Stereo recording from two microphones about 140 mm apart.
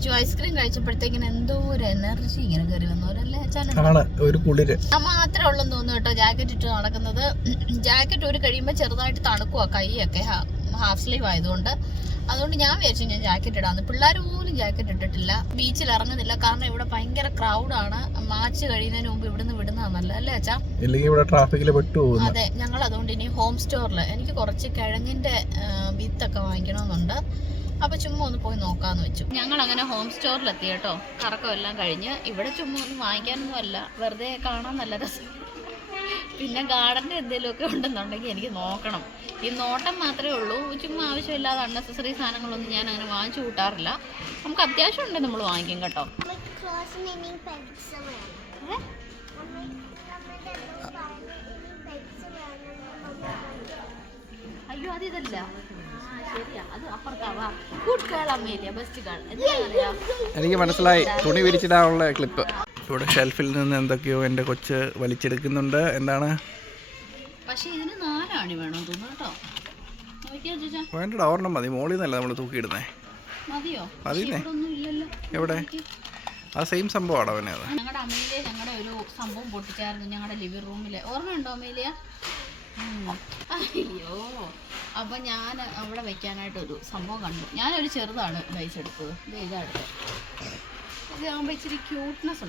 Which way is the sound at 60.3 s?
10° left (ahead or behind).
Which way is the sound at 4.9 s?
30° right (ahead or behind).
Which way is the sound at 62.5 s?
10° right (ahead or behind).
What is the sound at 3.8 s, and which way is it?
Speech, 30° left (ahead or behind).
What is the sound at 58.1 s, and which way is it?
A child's voice, centre (ahead or behind).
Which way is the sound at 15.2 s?
30° right (ahead or behind).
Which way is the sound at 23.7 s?
30° right (ahead or behind).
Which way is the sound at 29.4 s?
15° right (ahead or behind).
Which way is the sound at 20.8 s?
25° left (ahead or behind).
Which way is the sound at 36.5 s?
10° right (ahead or behind).